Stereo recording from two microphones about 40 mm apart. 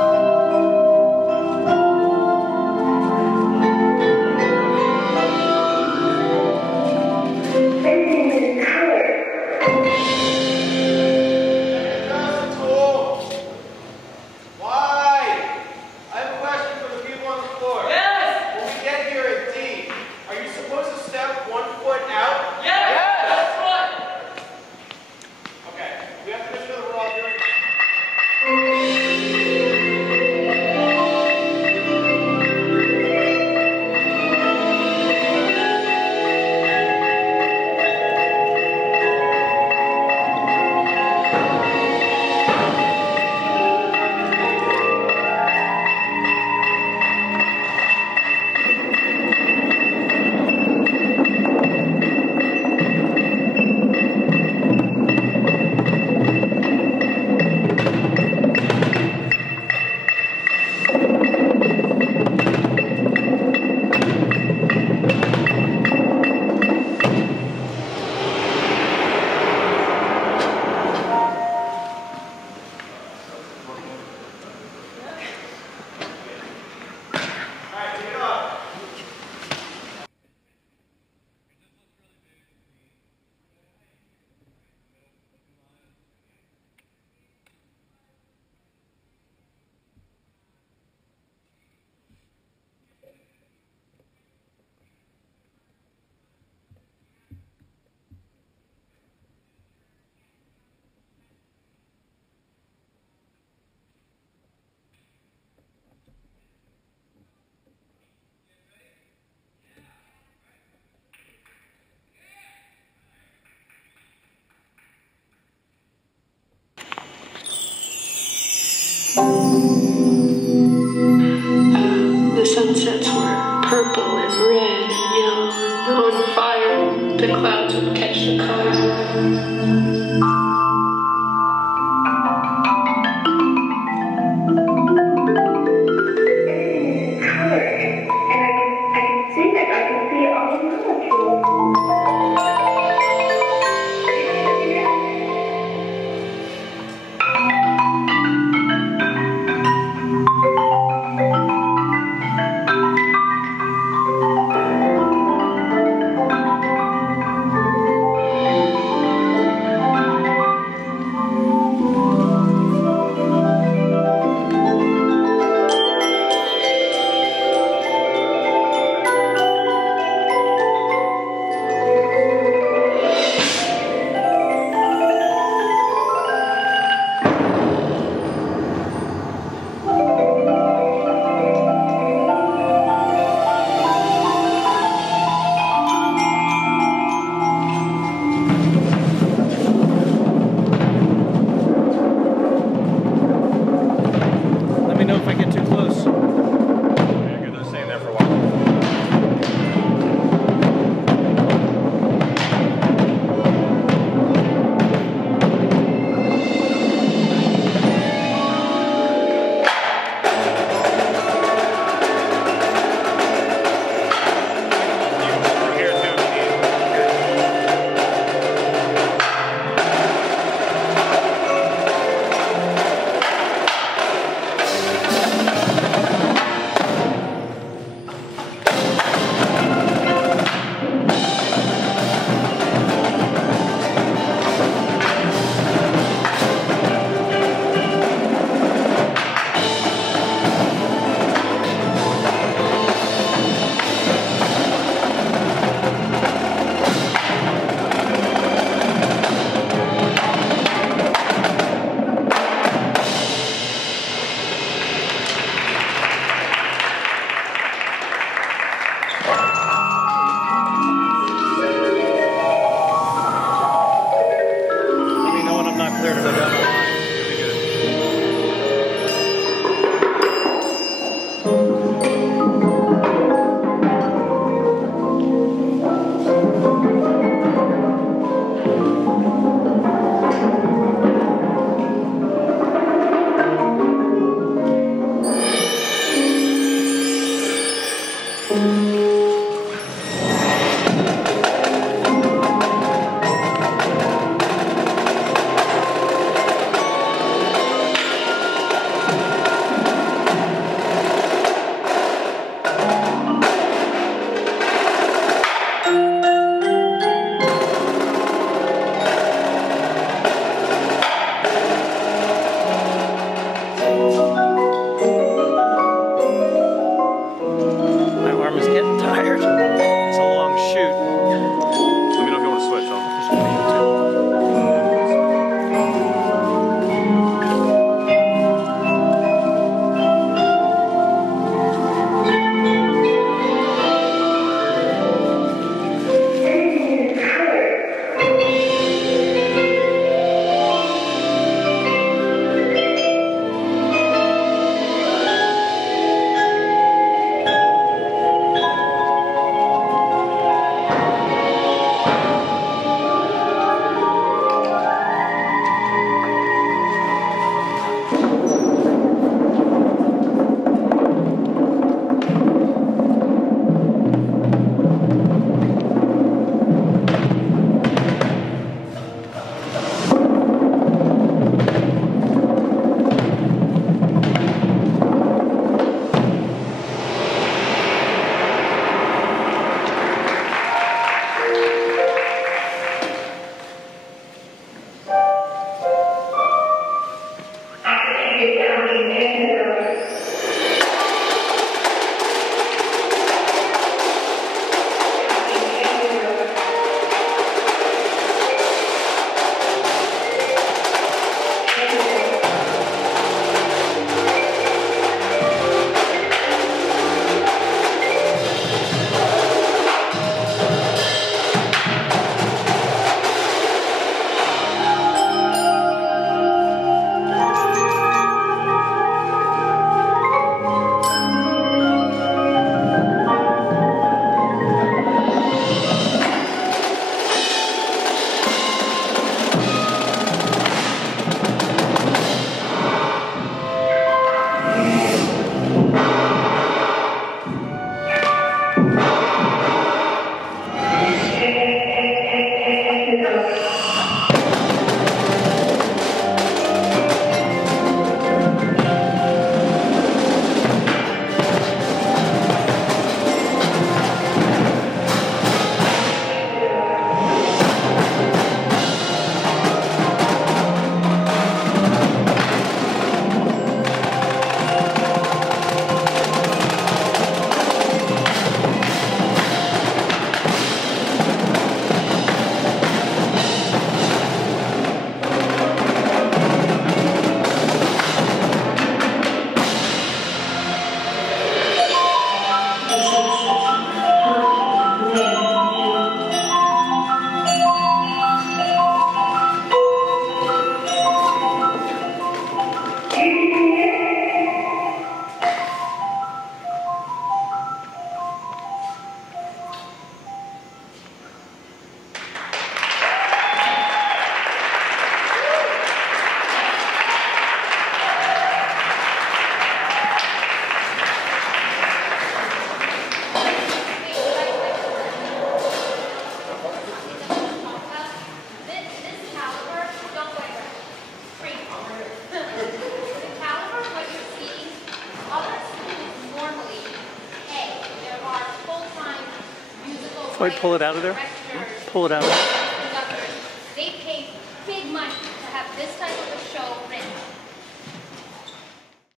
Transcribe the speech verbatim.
The sunsets were purple and red and yellow and on fire. The clouds would catch the colors. Floyd, pull it out of there. Pull it out of there. They pay big money to have this type of a show written.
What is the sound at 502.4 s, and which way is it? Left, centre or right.
Tap, centre.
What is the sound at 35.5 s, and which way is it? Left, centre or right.
Marimba, centre.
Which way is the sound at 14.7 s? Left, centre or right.
Centre.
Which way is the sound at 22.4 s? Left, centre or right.
Centre.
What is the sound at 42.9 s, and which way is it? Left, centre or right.
Train, centre.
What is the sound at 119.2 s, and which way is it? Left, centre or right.
Music, right.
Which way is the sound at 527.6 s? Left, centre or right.
Centre.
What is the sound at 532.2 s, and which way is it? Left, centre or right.
Speech, centre.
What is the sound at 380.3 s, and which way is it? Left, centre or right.
Music, centre.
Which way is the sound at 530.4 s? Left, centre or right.
Left.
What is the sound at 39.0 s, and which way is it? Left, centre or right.
Marimba, centre.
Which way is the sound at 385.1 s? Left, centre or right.
Centre.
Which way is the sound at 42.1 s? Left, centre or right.
Centre.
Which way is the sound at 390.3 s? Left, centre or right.
Centre.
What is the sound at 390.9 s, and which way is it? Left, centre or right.
Train, centre.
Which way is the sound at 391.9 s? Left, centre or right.
Centre.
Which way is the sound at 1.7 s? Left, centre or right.
Centre.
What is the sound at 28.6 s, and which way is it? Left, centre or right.
Music, centre.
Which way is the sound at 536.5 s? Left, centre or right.
Centre.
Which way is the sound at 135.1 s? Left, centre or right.
Left.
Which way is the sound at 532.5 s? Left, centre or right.
Centre.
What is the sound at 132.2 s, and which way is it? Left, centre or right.
Marimba, left.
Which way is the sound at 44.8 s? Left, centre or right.
Centre.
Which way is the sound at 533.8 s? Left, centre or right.
Centre.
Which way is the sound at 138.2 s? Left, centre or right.
Centre.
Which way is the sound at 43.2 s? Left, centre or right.
Centre.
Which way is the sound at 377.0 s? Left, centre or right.
Centre.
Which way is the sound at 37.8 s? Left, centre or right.
Centre.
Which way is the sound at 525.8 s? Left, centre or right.
Centre.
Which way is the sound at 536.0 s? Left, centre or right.
Centre.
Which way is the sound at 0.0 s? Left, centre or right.
Centre.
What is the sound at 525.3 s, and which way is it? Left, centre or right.
Clip-clop, centre.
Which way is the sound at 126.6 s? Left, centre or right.
Centre.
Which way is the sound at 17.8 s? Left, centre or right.
Centre.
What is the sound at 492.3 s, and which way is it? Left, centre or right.
Music, centre.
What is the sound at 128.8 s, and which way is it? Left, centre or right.
Music, centre.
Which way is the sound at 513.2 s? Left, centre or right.
Centre.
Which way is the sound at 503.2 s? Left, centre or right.
Centre.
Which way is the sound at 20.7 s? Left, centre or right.
Centre.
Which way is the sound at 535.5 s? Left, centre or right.
Centre.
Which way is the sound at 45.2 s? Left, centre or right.
Centre.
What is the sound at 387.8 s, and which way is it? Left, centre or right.
Chant, centre.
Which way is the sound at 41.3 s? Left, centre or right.
Centre.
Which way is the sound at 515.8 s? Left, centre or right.
Centre.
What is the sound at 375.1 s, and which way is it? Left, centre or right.
Music, centre.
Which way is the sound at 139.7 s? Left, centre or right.
Centre.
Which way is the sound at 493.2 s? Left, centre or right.
Centre.